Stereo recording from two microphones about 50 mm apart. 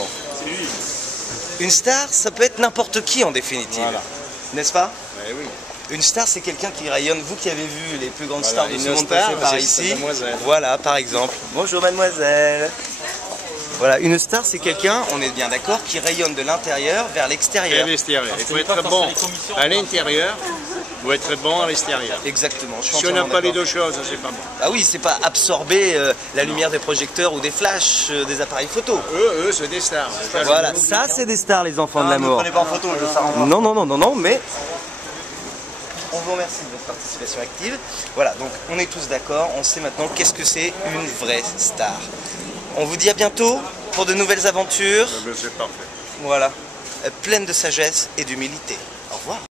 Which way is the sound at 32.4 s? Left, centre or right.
Centre.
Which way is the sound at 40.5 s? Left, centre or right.
Centre.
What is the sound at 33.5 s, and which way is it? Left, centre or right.
Speech, right.